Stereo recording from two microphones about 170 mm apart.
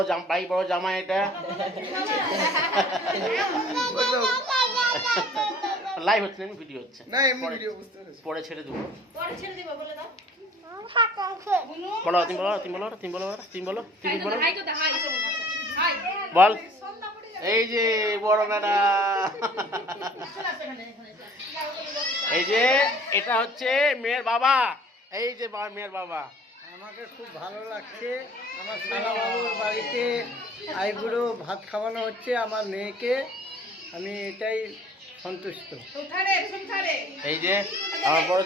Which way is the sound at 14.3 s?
65° right (ahead or behind).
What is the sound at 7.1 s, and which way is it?
Speech, 25° right (ahead or behind).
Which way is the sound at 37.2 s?
10° right (ahead or behind).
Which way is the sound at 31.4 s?
5° right (ahead or behind).